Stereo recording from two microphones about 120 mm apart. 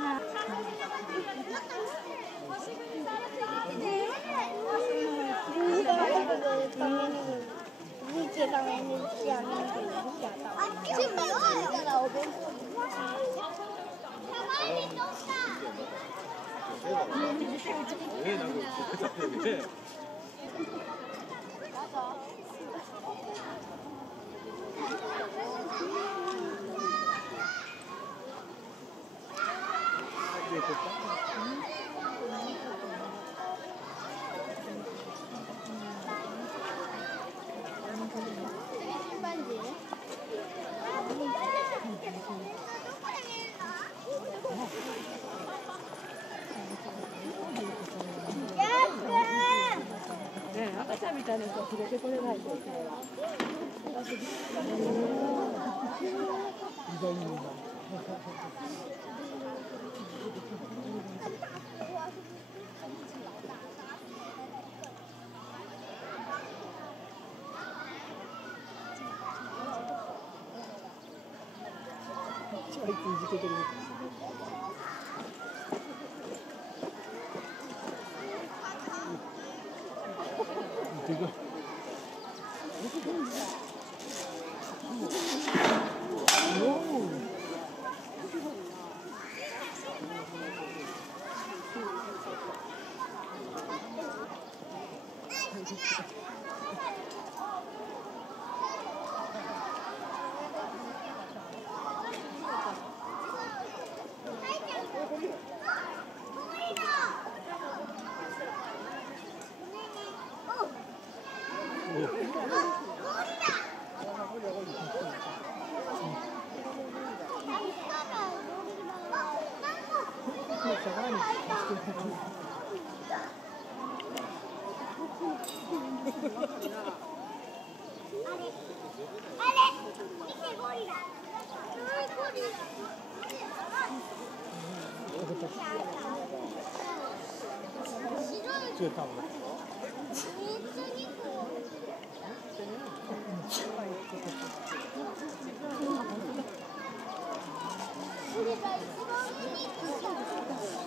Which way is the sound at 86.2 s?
Centre (ahead or behind).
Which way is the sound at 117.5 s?
5° right (ahead or behind).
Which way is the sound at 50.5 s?
5° left (ahead or behind).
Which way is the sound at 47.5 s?
Centre (ahead or behind).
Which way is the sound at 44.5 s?
Centre (ahead or behind).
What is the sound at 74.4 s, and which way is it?
Children playing, centre (ahead or behind).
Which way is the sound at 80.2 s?
Centre (ahead or behind).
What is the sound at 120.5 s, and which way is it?
Chatter, 5° right (ahead or behind).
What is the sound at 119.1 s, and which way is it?
Children playing, 5° right (ahead or behind).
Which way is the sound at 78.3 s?
Centre (ahead or behind).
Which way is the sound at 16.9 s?
Centre (ahead or behind).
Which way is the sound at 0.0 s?
Centre (ahead or behind).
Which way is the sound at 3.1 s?
5° left (ahead or behind).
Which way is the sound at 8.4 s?
5° right (ahead or behind).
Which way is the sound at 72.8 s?
Centre (ahead or behind).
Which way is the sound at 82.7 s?
Centre (ahead or behind).